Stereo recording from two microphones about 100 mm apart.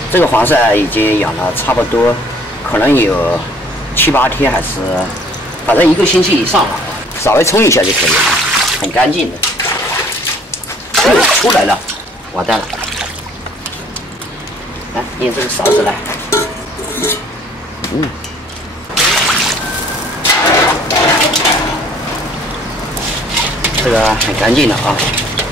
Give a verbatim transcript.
这个黄鳝已经养了差不多，可能有七八天，还是反正一个星期以上了。稍微冲一下就可以了，很干净的。哎呦，出来了，完蛋了！来，用这个勺子来。嗯。这个很干净的啊。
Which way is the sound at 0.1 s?
20° left (ahead or behind).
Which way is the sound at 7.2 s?
25° left (ahead or behind).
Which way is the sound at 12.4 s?
5° right (ahead or behind).